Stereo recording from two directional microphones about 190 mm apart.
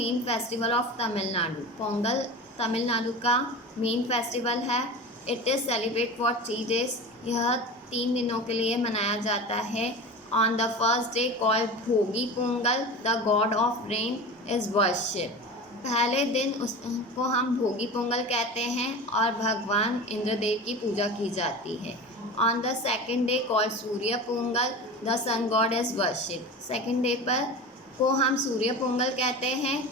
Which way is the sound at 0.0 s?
35° left (ahead or behind).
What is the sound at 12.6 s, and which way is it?
A woman's voice, 35° left (ahead or behind).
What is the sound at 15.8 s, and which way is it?
A woman's voice, 35° left (ahead or behind).